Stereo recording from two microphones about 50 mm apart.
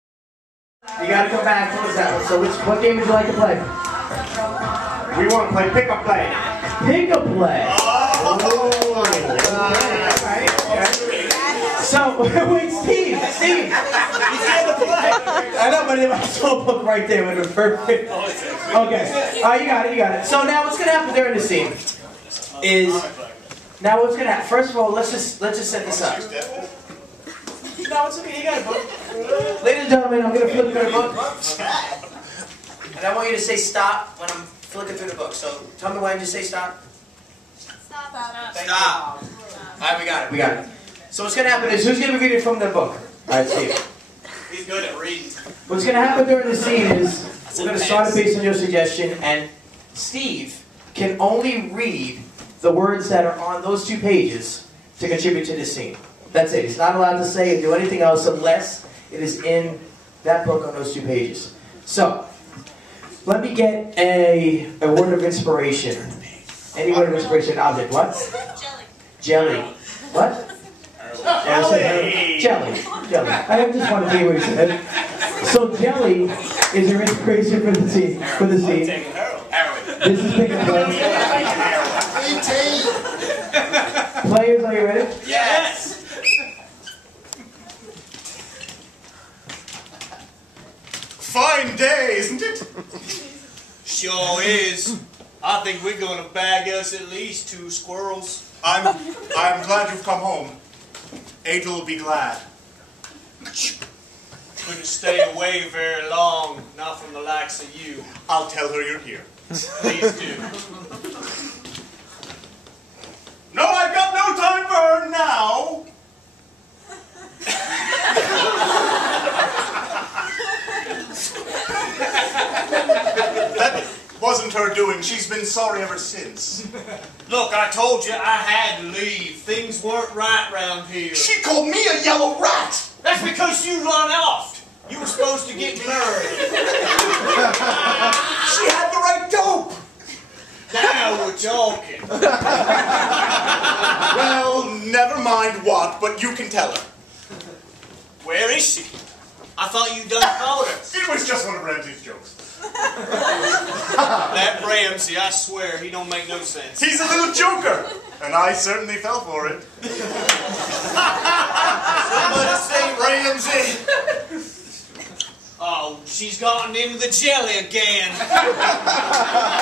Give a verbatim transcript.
You gotta go back. What was that? So which, what game would you like to play? We want to play pick-up play. Pick-up play? Oh! oh. Okay, okay. So, wait, Steve, Steve! He's had to play! I know, but in my soul book right there with the perfect. Okay, alright, you got it, you got it. So now what's gonna happen during the scene is, now what's gonna happen, first of all, let's just, let's just set this up. No, it's okay, you got it, book. Ladies and gentlemen, I'm gonna flip through the book. And I want you to say stop when I'm flicking through the book. So tell me when you say stop. Stop. Stop. Stop. Alright, we got it, we got it. So what's gonna happen is, who's gonna be reading from the book? Alright, Steve. He's good at reading. What's gonna happen during the scene is, we're gonna start it based on your suggestion, and Steve can only read the words that are on those two pages to contribute to this scene. That's it. He's not allowed to say or do anything else unless it is in that book on those two pages. So, let me get a, a word of inspiration. Any word of inspiration object. What? Jelly. Jelly. What? Jelly. Jelly. Jelly. I just want to see what he said. So jelly is your inspiration for the scene. For the scene. This is pick-up play. Players, are you ready? Yes. Fine day, isn't it? Sure is. I think we're gonna bag us at least two squirrels. I'm I'm glad you've come home. Adel will be glad. Couldn't stay away very long, not from the likes of you. I'll tell her you're here. Please do. No, I've got no time for her now. That wasn't her doing. She's been sorry ever since. Look, I told you I had to leave. Things weren't right round here. She called me a yellow rat. That's because you run off. You were supposed to get married. She had the right dope. Now we're talking. Well, never mind what, but you can tell her. Where is she? I thought you done called her. It was just one of Ramsey's jokes. That Ramsey, I swear, he don't make no sense. He's a little joker, and I certainly fell for it. Somebody say Ramsey. Oh, she's gotten into the jelly again.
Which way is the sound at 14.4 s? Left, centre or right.
Right.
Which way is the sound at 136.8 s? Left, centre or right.
Centre.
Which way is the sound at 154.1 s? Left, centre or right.
Centre.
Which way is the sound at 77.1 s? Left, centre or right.
Centre.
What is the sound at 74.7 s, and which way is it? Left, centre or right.
Speech, right.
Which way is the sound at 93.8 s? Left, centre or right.
Centre.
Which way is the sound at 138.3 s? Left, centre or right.
Centre.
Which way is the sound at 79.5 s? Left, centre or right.
Right.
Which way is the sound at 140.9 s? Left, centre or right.
Centre.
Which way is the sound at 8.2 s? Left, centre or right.
Right.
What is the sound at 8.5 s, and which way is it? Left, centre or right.
Clapping, right.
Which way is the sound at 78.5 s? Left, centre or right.
Centre.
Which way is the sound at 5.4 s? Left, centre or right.
Centre.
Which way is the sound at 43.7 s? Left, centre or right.
Centre.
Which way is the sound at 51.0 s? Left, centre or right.
Centre.